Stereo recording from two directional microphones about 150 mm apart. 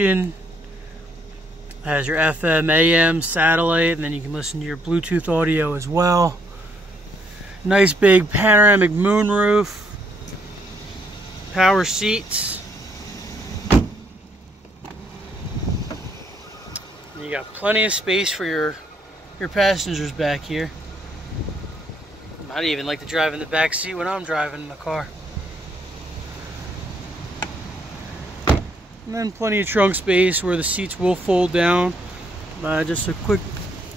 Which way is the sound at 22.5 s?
Centre (ahead or behind).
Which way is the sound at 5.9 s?
25° right (ahead or behind).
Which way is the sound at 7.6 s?
5° right (ahead or behind).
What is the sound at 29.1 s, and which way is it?
Speech, 20° right (ahead or behind).